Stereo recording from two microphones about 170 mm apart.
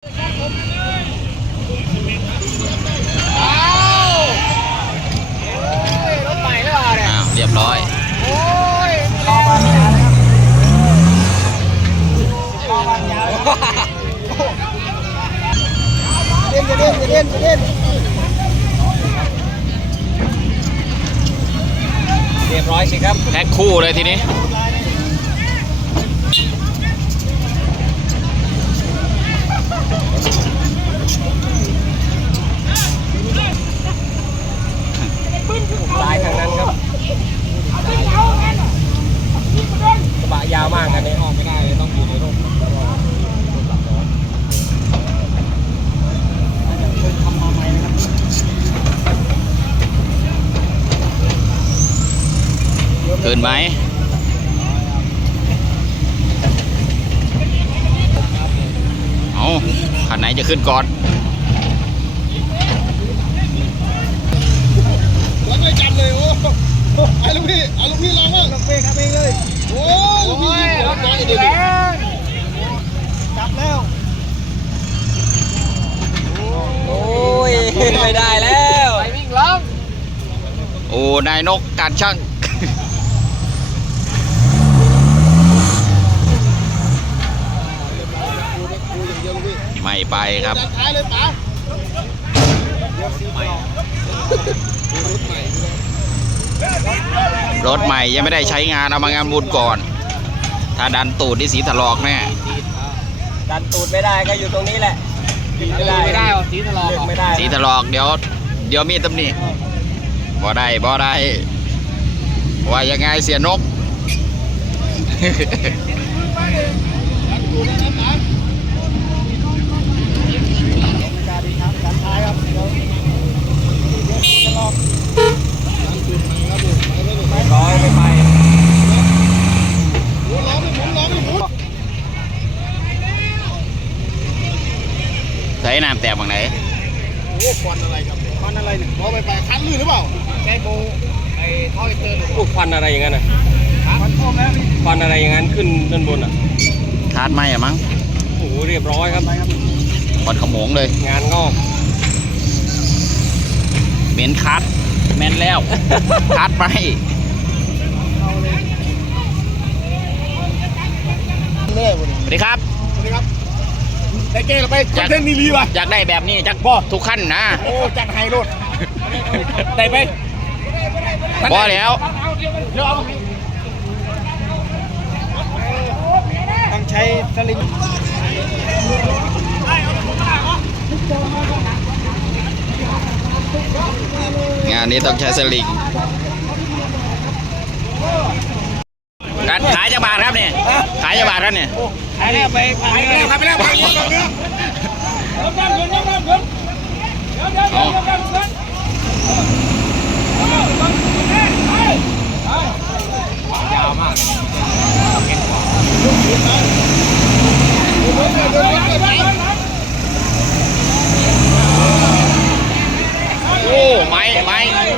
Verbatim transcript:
เรียบร้อยเด่นเด่นเด่นเด่นเรียบร้อยสิครับแพ็คคู่เลยทีนี้ลายทางนั้นครับกระบะยาวมากอันนี้ออกไม่ได้เลยต้องอยู่ในร่มทำมาใหม่นะครับเกินไหมเอาคันไหนจะขึ้นก่อนไม่จำเลยโอ้ไอ้ลูกพี่ไอ้ลูกพี่ลองว่าลูกพี่ครับเองเลยโอ้ลูกพี่รับน้อยเดี๋ยวจับแล้วโอ้ยไม่ได้แล้วไปวิ่งล้อมโอ้นายนกการช่างไม่ไปครับท้ายเลยป๋าไม่รถใหม่ยังไม่ได้ใช้งานเอามางานบุญก่อนถ้าดันตูดที่สีถลอกแน่ดันตูดไม่ได้ก็อยู่ตรงนี้แหละไม่ได้ไม่ได้สีถลอกไม่ได้สีถลอกเดี๋ยวเดี๋ยวมีตำหนิบ่ได้บ่ได้ว่ายังไงเสียนกร้อยไม่ไปล้อไม่หมุนล้อไม่หมุนใส่น้ำแตกบางไหนโอ้ควันอะไรครับควันอะไรล้อไม่ไปคันลื่นหรือเปล่าแค่โบไอ้ท่อเตอร์พวกควันอะไรอย่างนั้นอ่ะควันท่อแล้วควันอะไรอย่างนั้นขึ้นด้านบนอ่ะคาดไหมอะมั้งโอ้เรียบร้อยครับควันขโมงเลยงานงอกเหม็นคัดแม่นแล้วคัดไปสวัสดีครับสวัสดีครับได้เก่งไปคอนเทนต์มีรีวะอยากได้แบบนี้จักบ่ทุกขั้นนะโอ้จัดไฮโลดได้ไปบ่แล้วต้องใช้สลิงงานนี้ต้องใช้สลิงขายจะบาทครับเนี่ยขายจะบาทครับเนี่ยขายแล้วไปขายแล้วขายไปแล้วไปยาวมากเก่งกว่าโอ้ไม่ไม่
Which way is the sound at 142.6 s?
40° left (ahead or behind).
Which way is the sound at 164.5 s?
15° left (ahead or behind).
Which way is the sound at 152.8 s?
75° left (ahead or behind).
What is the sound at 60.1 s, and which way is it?
Speech, centre (ahead or behind).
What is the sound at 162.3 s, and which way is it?
Speech, 10° right (ahead or behind).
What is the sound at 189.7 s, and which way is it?
Speech, 10° left (ahead or behind).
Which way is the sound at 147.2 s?
10° left (ahead or behind).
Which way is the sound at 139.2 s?
60° left (ahead or behind).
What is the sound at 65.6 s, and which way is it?
Vehicle, 90° left.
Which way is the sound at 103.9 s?
15° left (ahead or behind).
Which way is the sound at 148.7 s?
35° left (ahead or behind).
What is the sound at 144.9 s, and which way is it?
Speech, 40° left (ahead or behind).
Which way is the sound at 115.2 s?
Centre (ahead or behind).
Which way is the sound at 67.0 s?
90° left.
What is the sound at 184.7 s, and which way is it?
Speech, 5° right (ahead or behind).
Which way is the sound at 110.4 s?
Centre (ahead or behind).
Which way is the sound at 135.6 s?
5° left (ahead or behind).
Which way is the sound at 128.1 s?
Centre (ahead or behind).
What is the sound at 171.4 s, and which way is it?
Speech, 5° left (ahead or behind).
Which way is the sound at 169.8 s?
Centre (ahead or behind).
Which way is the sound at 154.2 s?
Centre (ahead or behind).